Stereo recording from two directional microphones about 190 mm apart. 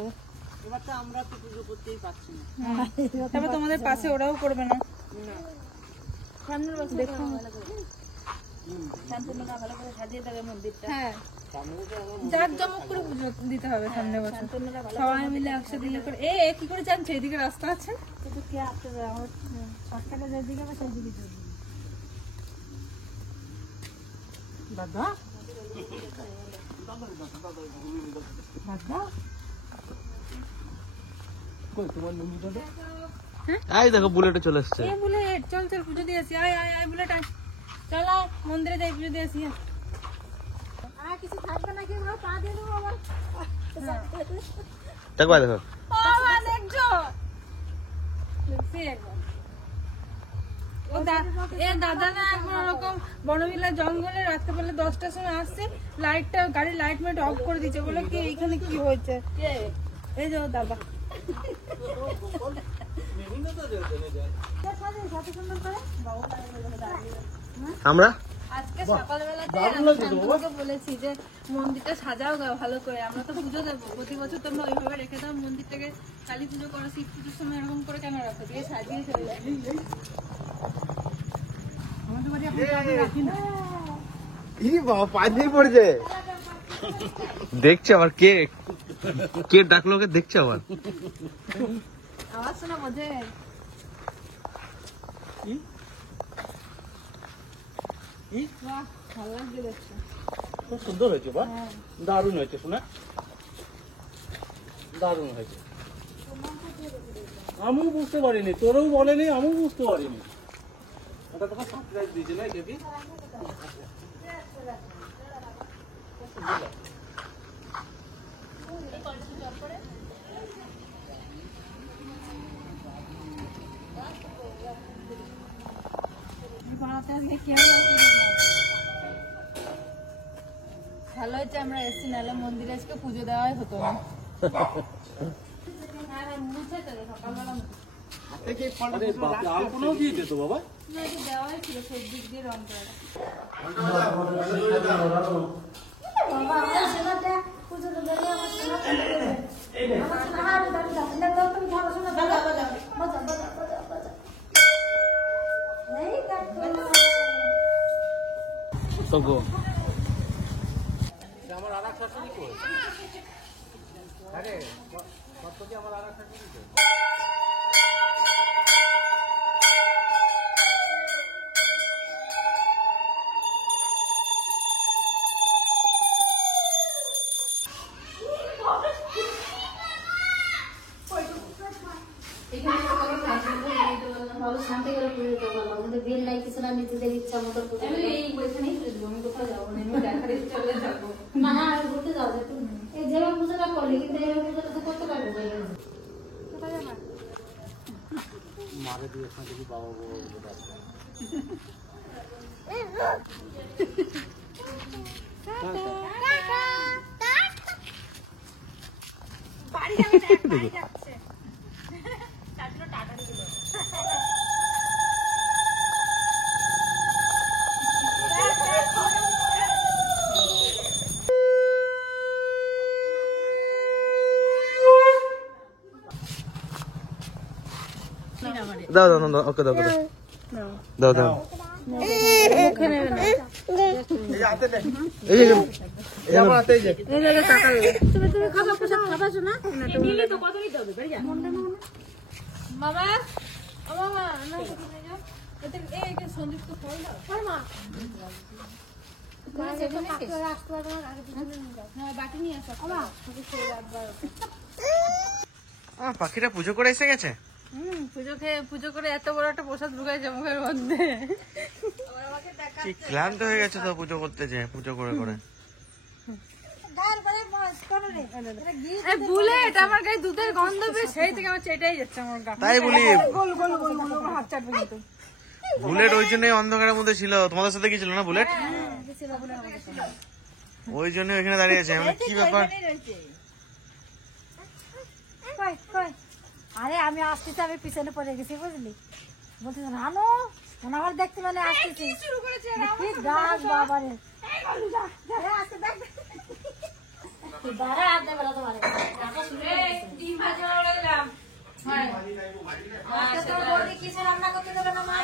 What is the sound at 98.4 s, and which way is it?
Speech, centre (ahead or behind).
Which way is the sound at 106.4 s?
Centre (ahead or behind).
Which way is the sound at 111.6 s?
Centre (ahead or behind).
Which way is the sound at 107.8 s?
Centre (ahead or behind).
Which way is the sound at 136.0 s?
Centre (ahead or behind).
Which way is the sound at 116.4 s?
Centre (ahead or behind).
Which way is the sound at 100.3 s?
15° right (ahead or behind).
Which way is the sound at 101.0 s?
50° right (ahead or behind).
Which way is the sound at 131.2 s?
Centre (ahead or behind).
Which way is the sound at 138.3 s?
Centre (ahead or behind).